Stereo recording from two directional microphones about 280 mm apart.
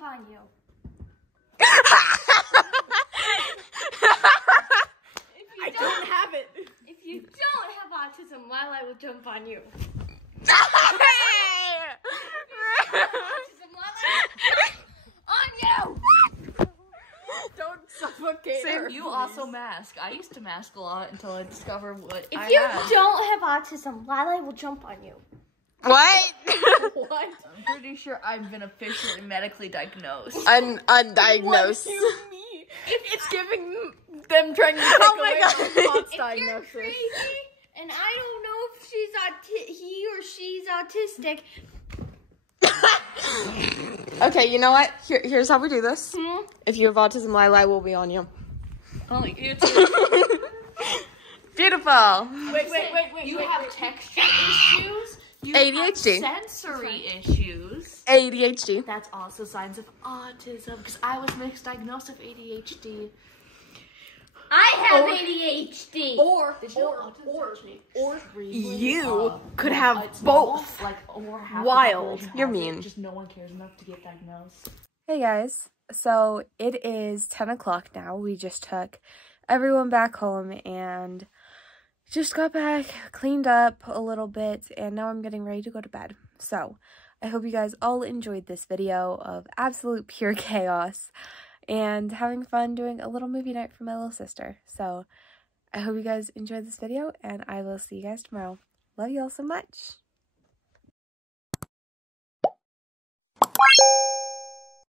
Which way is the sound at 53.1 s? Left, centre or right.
Left.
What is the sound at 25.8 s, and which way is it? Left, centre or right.
A woman's voice, centre.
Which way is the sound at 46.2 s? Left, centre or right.
Left.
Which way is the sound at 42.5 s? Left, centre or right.
Left.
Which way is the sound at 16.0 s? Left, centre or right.
Centre.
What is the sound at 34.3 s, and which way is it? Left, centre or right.
A woman's voice, centre.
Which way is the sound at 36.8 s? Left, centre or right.
Left.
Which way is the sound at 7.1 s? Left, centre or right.
Left.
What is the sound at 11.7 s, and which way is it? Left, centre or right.
Wail, centre.